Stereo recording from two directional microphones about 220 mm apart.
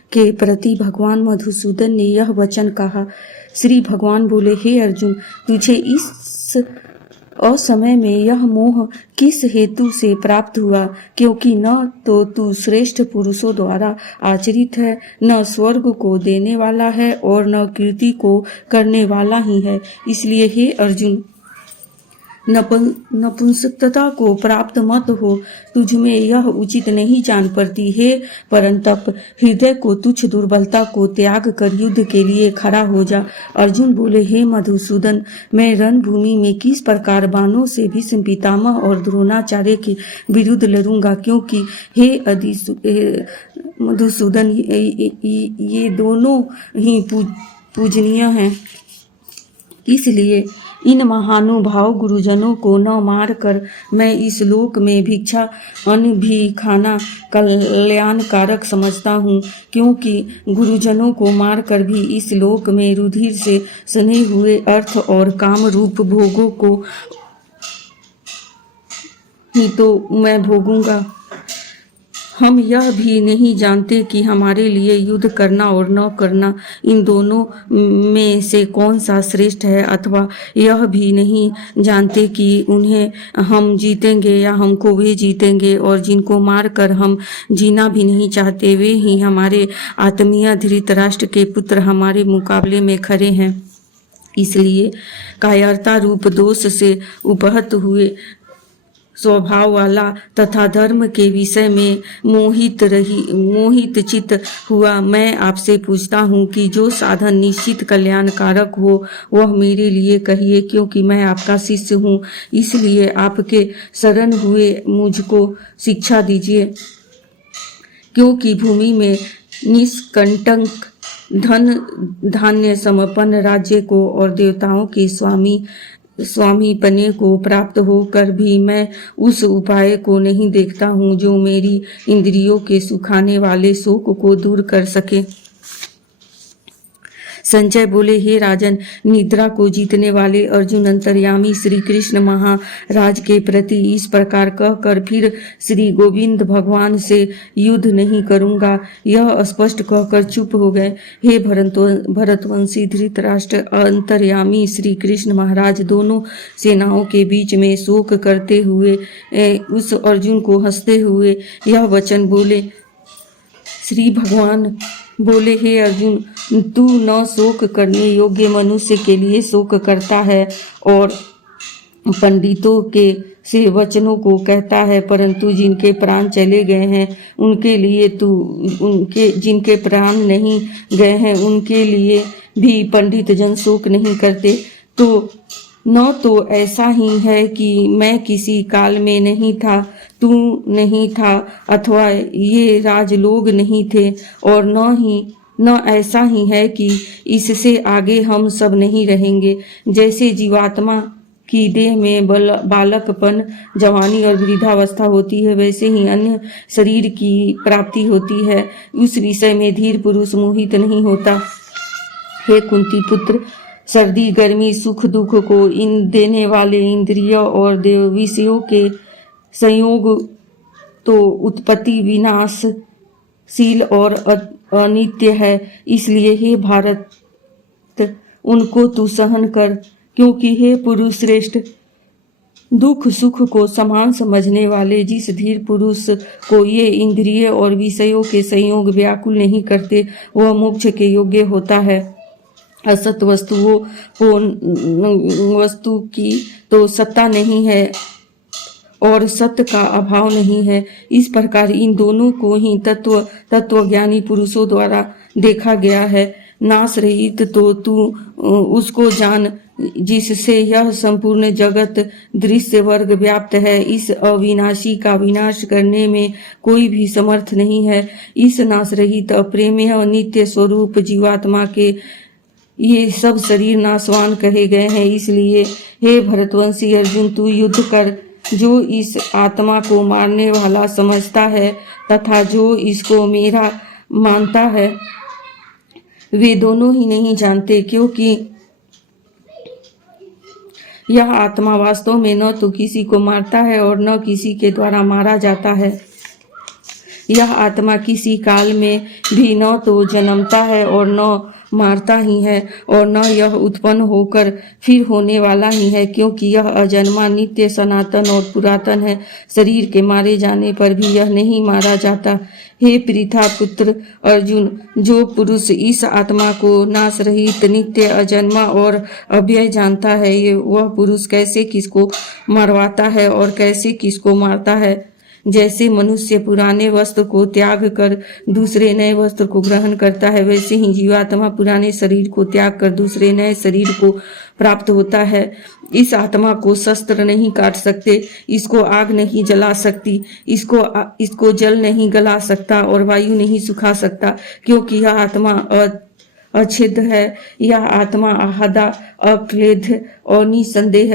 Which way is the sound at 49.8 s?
35° left (ahead or behind).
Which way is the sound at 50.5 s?
25° left (ahead or behind).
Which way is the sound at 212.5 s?
35° left (ahead or behind).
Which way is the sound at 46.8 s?
35° left (ahead or behind).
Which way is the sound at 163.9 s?
45° left (ahead or behind).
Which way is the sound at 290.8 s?
40° left (ahead or behind).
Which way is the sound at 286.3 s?
40° left (ahead or behind).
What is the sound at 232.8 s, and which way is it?
Speech, 35° left (ahead or behind).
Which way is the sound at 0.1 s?
35° left (ahead or behind).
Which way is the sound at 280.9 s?
35° left (ahead or behind).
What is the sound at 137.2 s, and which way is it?
Speech, 45° left (ahead or behind).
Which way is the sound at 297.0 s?
40° left (ahead or behind).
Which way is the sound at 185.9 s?
35° left (ahead or behind).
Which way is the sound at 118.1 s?
40° left (ahead or behind).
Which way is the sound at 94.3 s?
45° left (ahead or behind).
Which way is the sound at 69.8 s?
40° left (ahead or behind).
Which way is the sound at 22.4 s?
40° left (ahead or behind).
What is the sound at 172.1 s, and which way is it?
Speech, 35° left (ahead or behind).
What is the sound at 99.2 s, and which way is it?
Speech, 50° left (ahead or behind).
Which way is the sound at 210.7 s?
35° left (ahead or behind).